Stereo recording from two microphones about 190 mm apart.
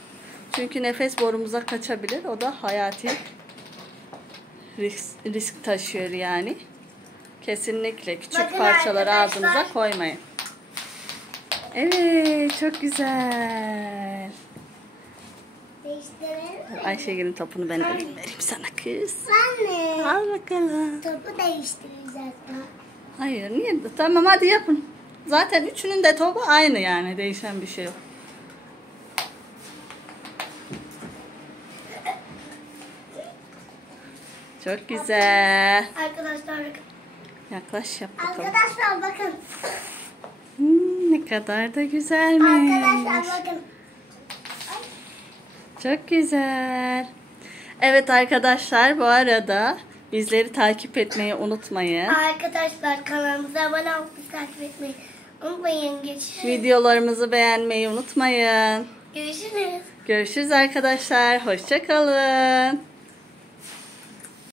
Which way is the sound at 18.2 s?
Centre (ahead or behind).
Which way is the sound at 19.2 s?
45° left (ahead or behind).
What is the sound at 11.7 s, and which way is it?
Speech, 10° right (ahead or behind).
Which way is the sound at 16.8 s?
10° right (ahead or behind).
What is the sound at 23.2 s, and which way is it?
A woman's voice, 5° right (ahead or behind).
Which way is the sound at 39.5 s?
10° right (ahead or behind).